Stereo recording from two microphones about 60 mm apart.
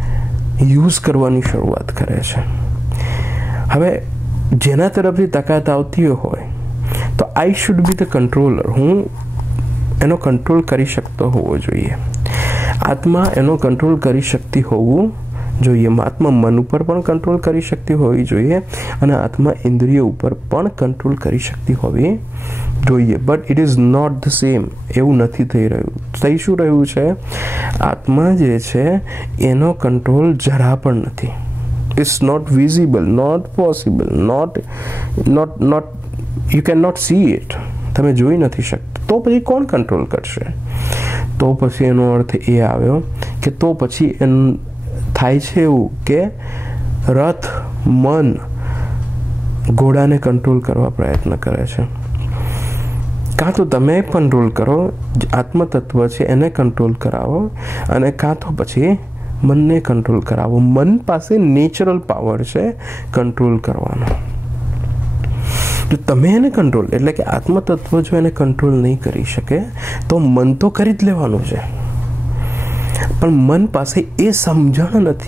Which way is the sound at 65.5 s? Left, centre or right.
Right.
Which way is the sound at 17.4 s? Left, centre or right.
Right.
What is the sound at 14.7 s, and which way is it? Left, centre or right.
Speech, right.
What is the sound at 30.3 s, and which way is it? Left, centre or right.
Speech, right.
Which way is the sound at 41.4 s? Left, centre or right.
Right.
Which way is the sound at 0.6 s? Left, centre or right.
Right.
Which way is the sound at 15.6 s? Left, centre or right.
Right.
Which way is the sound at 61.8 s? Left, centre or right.
Right.